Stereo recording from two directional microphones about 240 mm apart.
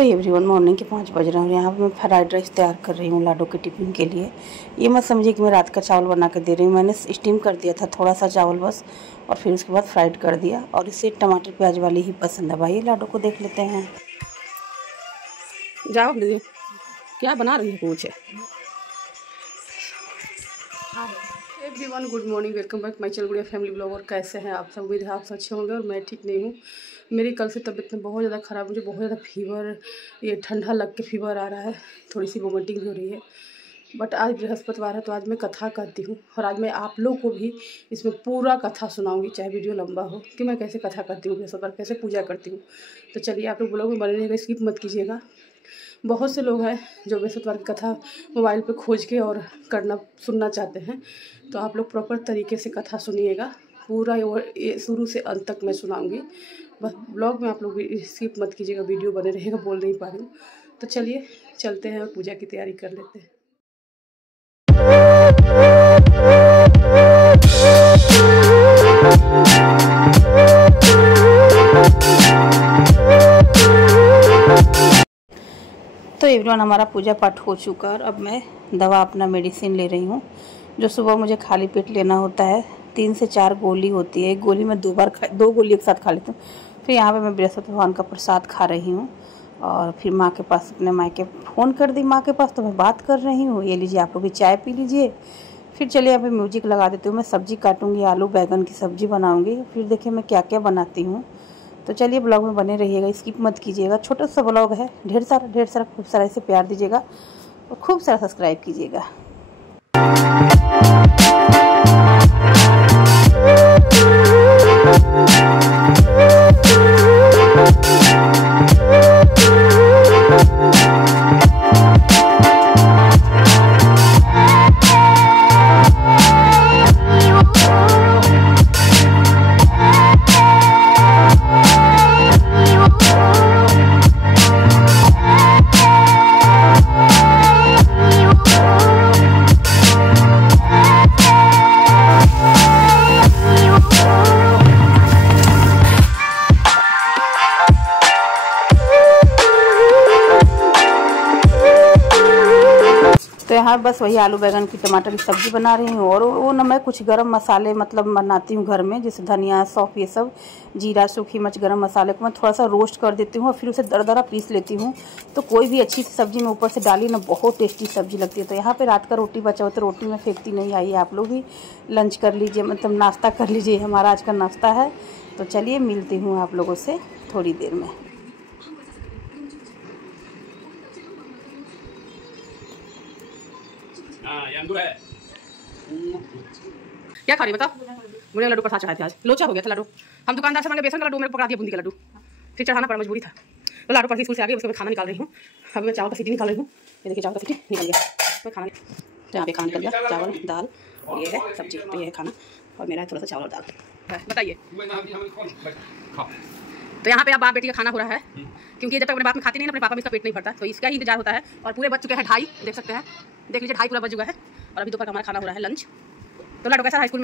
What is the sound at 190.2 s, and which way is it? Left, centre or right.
A man's voice, centre.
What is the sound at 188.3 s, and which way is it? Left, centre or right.
A woman's voice, centre.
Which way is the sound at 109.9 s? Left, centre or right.
Centre.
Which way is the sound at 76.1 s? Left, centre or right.
Centre.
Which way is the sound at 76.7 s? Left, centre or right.
Centre.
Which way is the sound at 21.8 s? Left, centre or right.
Centre.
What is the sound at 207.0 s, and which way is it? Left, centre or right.
A man's voice, centre.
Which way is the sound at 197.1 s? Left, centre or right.
Centre.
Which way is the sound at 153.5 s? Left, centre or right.
Centre.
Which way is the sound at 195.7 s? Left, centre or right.
Centre.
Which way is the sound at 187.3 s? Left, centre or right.
Centre.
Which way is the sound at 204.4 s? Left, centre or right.
Centre.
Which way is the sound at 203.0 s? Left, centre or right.
Left.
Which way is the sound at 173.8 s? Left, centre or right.
Centre.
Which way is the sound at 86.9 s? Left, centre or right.
Centre.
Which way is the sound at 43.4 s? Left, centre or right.
Centre.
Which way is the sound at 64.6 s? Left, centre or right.
Centre.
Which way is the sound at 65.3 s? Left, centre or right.
Centre.